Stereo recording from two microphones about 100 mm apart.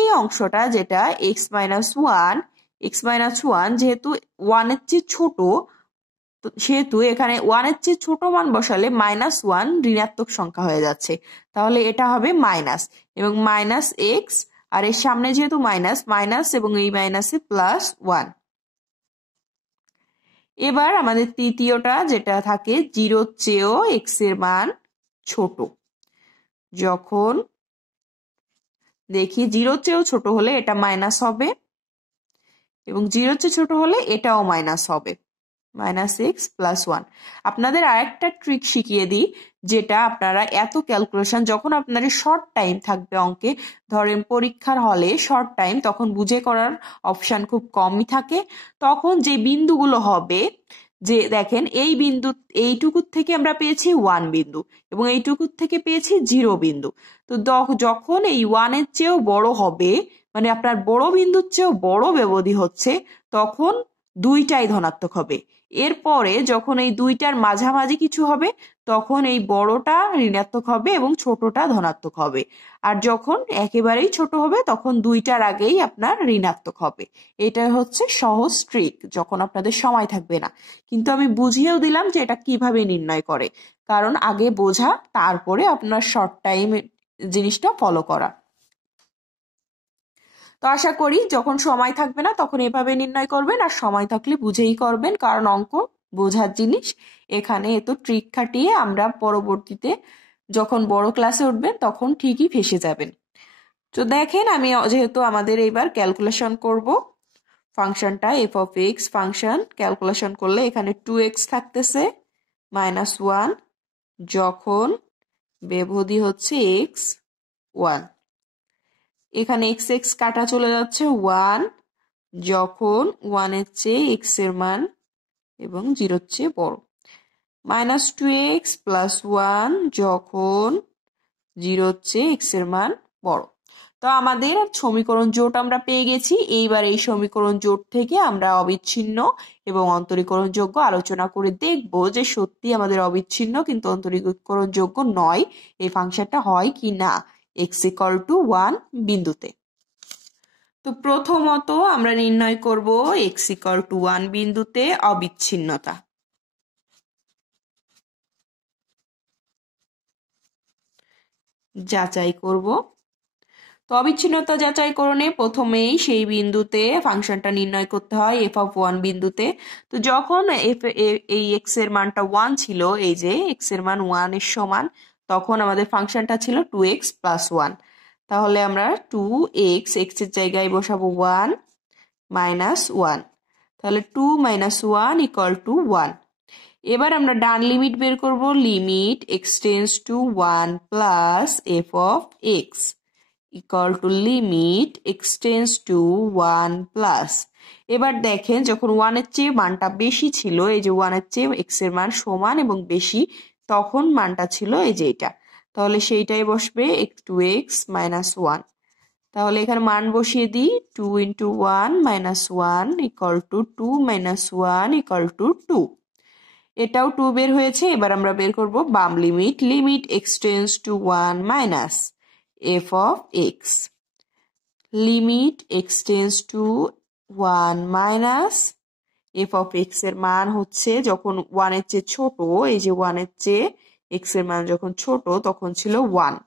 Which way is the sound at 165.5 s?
65° left (ahead or behind).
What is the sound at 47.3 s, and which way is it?
A woman's voice, 40° left (ahead or behind).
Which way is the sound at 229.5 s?
25° left (ahead or behind).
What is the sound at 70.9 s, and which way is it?
Speech, 20° left (ahead or behind).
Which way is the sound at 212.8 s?
35° left (ahead or behind).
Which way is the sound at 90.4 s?
35° left (ahead or behind).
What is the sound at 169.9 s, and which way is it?
A woman's voice, 25° left (ahead or behind).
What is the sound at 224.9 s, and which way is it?
Speech, 50° left (ahead or behind).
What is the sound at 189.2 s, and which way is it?
Speech, 50° left (ahead or behind).